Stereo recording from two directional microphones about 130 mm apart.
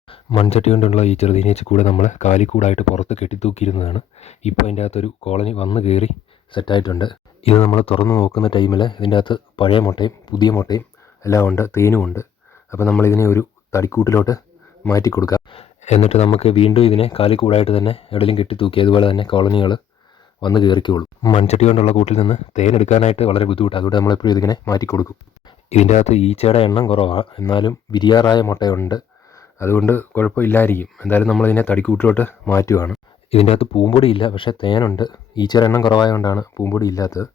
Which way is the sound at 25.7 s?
60° left (ahead or behind).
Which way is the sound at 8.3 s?
40° left (ahead or behind).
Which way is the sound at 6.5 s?
40° left (ahead or behind).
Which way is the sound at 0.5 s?
55° left (ahead or behind).